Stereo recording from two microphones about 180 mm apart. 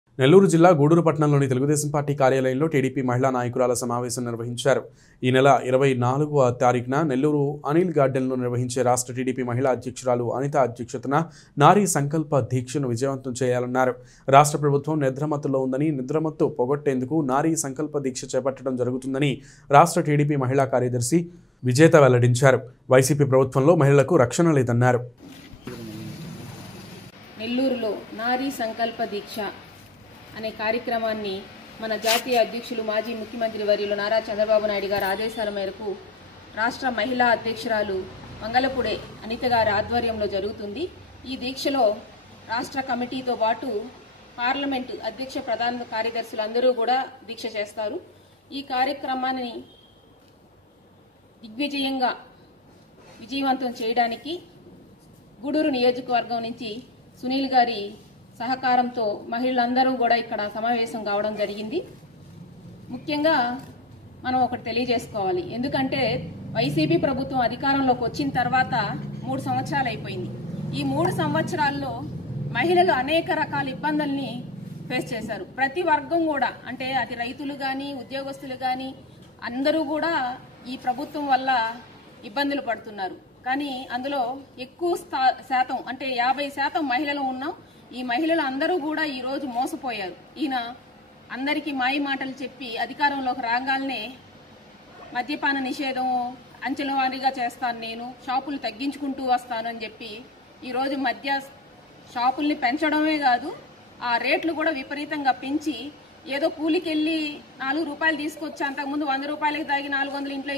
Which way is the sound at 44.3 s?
35° left (ahead or behind).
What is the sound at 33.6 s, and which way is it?
A woman's voice, 30° left (ahead or behind).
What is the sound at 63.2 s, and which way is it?
A woman's voice, 35° left (ahead or behind).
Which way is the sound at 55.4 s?
35° left (ahead or behind).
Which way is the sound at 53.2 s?
35° left (ahead or behind).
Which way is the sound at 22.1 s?
Centre (ahead or behind).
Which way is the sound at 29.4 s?
35° left (ahead or behind).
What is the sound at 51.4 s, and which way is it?
A woman's voice, 35° left (ahead or behind).